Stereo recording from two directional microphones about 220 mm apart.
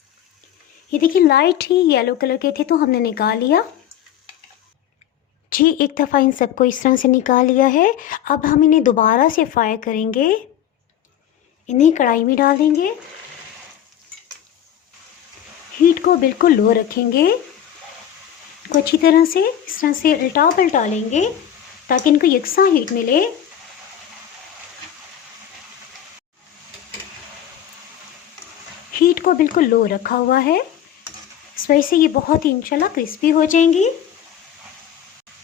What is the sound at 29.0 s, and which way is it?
Speech, 40° left (ahead or behind).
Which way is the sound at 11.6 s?
35° left (ahead or behind).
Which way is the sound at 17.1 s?
45° left (ahead or behind).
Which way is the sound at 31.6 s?
40° left (ahead or behind).